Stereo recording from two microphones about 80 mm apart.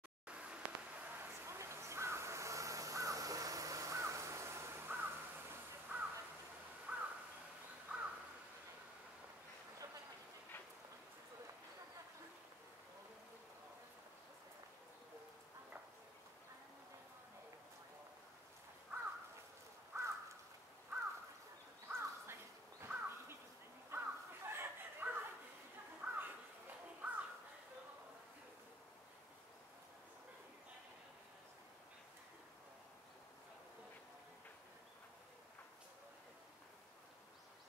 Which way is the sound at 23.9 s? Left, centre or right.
Right.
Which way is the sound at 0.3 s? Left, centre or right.
Centre.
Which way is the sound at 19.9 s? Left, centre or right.
Right.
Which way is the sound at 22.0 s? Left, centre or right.
Right.